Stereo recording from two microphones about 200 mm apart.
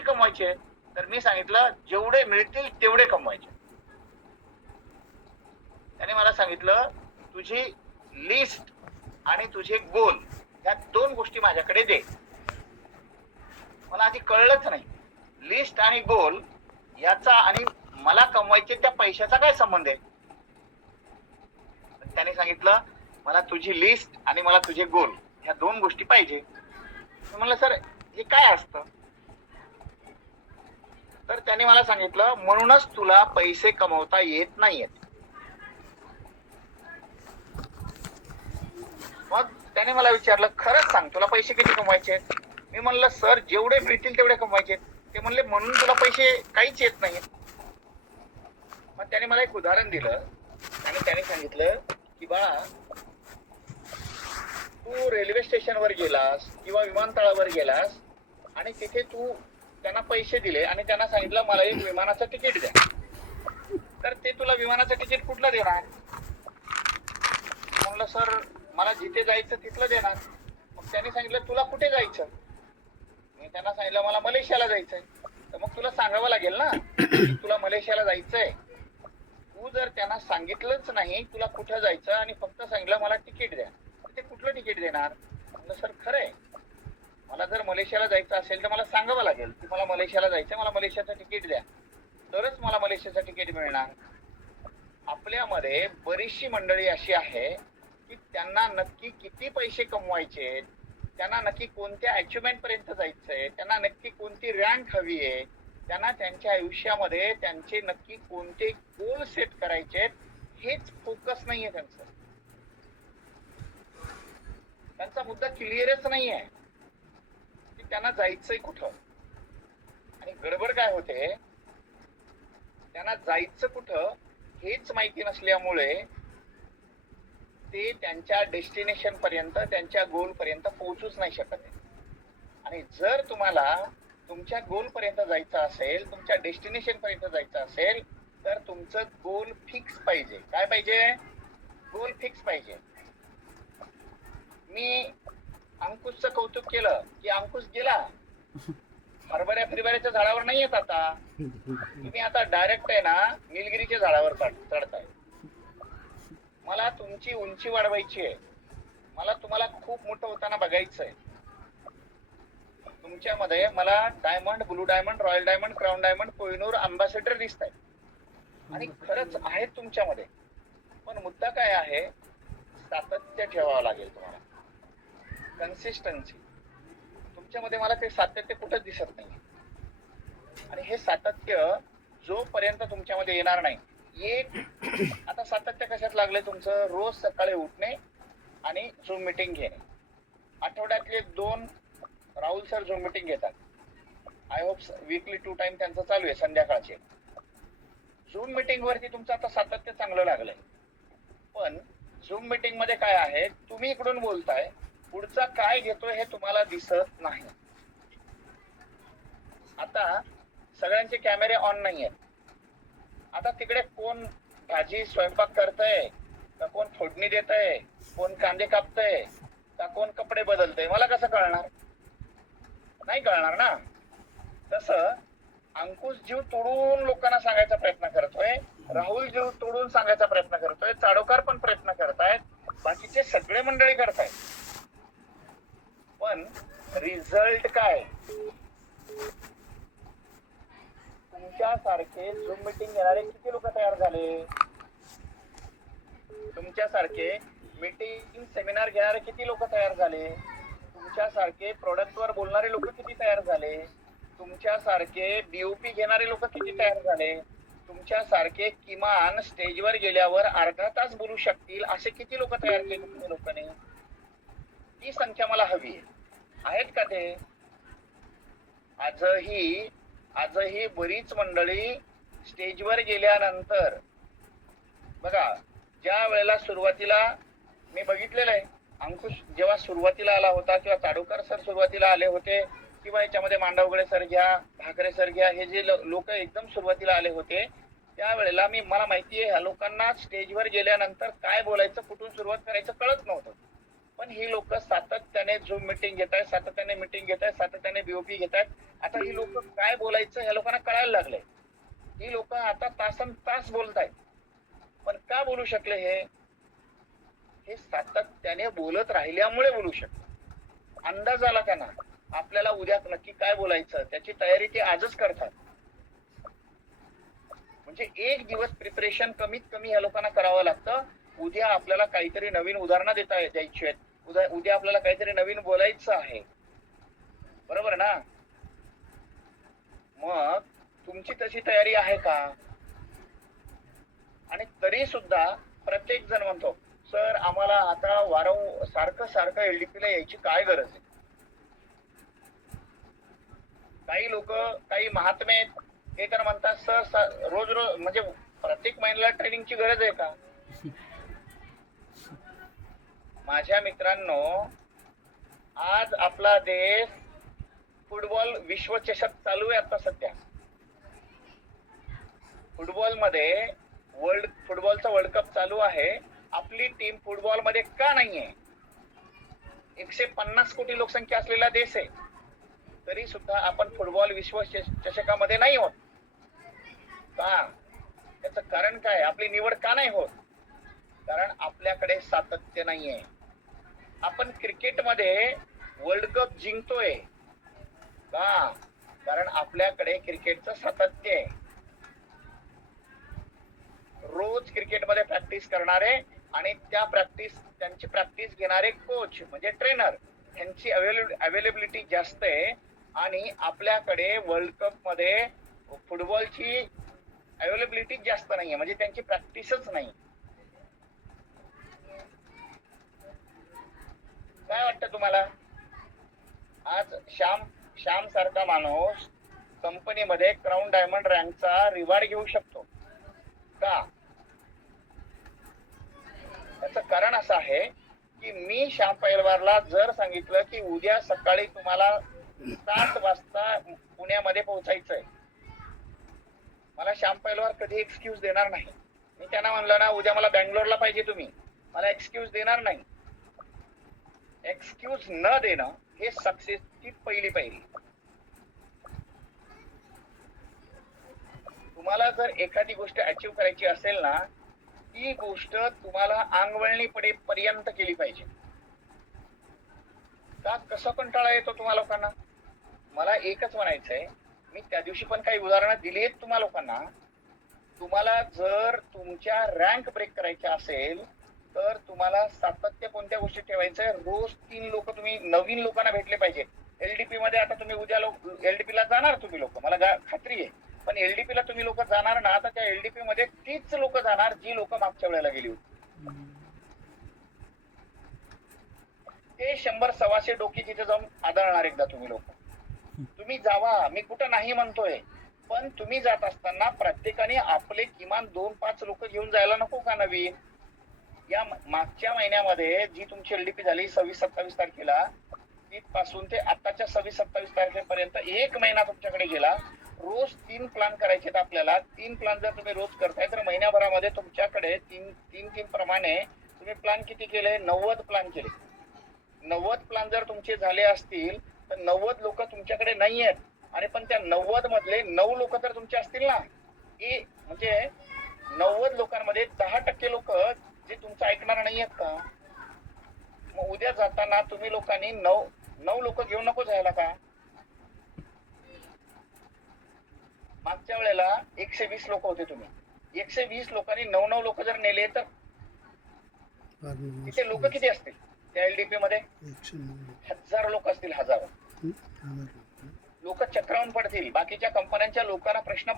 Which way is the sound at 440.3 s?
45° right (ahead or behind).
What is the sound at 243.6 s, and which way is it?
Speech, 25° right (ahead or behind).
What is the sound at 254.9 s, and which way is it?
Speech, 40° right (ahead or behind).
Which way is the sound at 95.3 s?
45° right (ahead or behind).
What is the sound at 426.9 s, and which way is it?
Speech, 45° right (ahead or behind).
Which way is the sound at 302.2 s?
45° right (ahead or behind).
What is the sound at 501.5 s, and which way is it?
Speech, 45° right (ahead or behind).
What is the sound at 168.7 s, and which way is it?
Speech, 50° right (ahead or behind).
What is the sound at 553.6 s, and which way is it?
Speech, 45° right (ahead or behind).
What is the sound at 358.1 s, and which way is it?
Speech, 45° right (ahead or behind).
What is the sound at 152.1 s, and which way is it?
Speech, 50° right (ahead or behind).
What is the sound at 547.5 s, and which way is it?
Speech, 45° right (ahead or behind).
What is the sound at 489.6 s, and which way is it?
Speech, 45° right (ahead or behind).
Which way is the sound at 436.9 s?
45° right (ahead or behind).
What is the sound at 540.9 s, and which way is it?
Speech, 45° right (ahead or behind).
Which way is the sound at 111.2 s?
50° right (ahead or behind).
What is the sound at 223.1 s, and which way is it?
Speech, 50° right (ahead or behind).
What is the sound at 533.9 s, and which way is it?
Speech, 45° right (ahead or behind).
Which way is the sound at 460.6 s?
45° right (ahead or behind).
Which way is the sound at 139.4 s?
50° right (ahead or behind).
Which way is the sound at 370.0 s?
45° right (ahead or behind).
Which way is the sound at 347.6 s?
45° right (ahead or behind).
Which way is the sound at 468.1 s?
45° right (ahead or behind).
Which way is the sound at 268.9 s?
45° right (ahead or behind).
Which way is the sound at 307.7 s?
45° right (ahead or behind).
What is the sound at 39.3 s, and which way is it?
Speech, 20° right (ahead or behind).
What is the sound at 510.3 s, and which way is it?
Speech, 45° right (ahead or behind).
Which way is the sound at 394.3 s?
45° right (ahead or behind).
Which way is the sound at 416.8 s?
45° right (ahead or behind).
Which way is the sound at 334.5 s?
45° right (ahead or behind).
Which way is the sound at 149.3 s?
45° right (ahead or behind).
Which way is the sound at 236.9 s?
35° right (ahead or behind).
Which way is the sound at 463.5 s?
45° right (ahead or behind).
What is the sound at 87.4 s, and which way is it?
Speech, 45° right (ahead or behind).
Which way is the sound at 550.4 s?
45° right (ahead or behind).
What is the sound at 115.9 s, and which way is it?
Speech, 50° right (ahead or behind).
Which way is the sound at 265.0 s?
50° right (ahead or behind).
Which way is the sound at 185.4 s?
50° right (ahead or behind).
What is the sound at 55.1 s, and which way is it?
Speech, 45° right (ahead or behind).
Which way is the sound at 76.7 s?
25° right (ahead or behind).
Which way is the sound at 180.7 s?
50° right (ahead or behind).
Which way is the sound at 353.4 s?
45° right (ahead or behind).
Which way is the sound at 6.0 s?
25° right (ahead or behind).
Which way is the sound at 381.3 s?
45° right (ahead or behind).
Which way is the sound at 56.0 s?
25° right (ahead or behind).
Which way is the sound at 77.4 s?
45° right (ahead or behind).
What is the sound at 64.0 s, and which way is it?
Speech, 55° right (ahead or behind).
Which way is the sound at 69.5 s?
40° right (ahead or behind).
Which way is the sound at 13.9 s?
30° right (ahead or behind).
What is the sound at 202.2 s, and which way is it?
Speech, 50° right (ahead or behind).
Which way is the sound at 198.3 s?
45° right (ahead or behind).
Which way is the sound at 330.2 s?
45° right (ahead or behind).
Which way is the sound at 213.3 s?
50° right (ahead or behind).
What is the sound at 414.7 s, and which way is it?
Speech, 45° right (ahead or behind).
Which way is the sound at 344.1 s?
45° right (ahead or behind).